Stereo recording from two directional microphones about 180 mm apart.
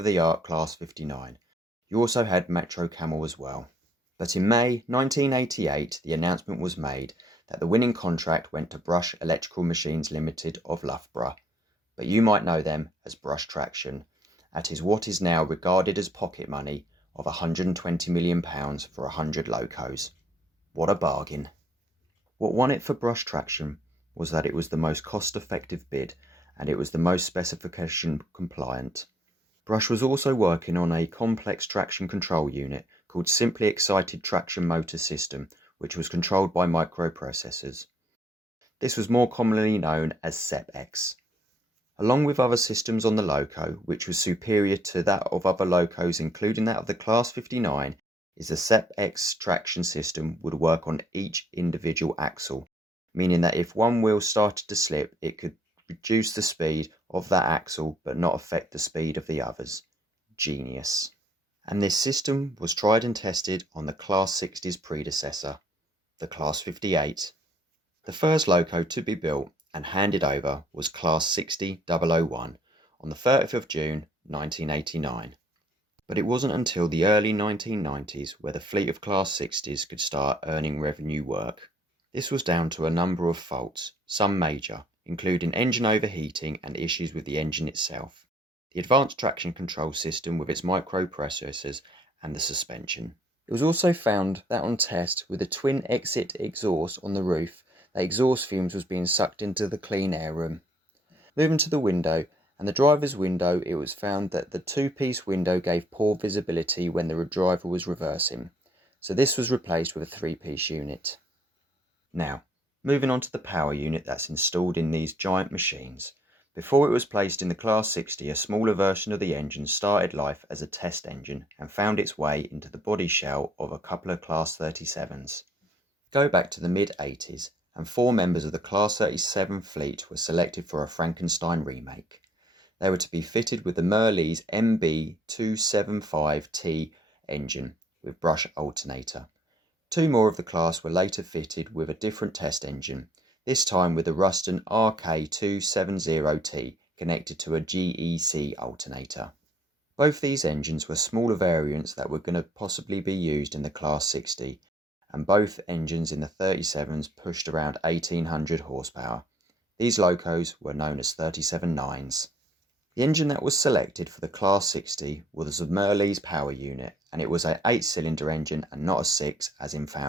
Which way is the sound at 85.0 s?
25° right (ahead or behind).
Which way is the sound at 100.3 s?
25° right (ahead or behind).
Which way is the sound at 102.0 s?
10° right (ahead or behind).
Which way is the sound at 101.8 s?
25° right (ahead or behind).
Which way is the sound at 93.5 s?
10° right (ahead or behind).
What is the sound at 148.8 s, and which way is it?
Speech, 20° right (ahead or behind).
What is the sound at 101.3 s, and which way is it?
Speech, 10° right (ahead or behind).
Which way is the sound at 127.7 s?
25° right (ahead or behind).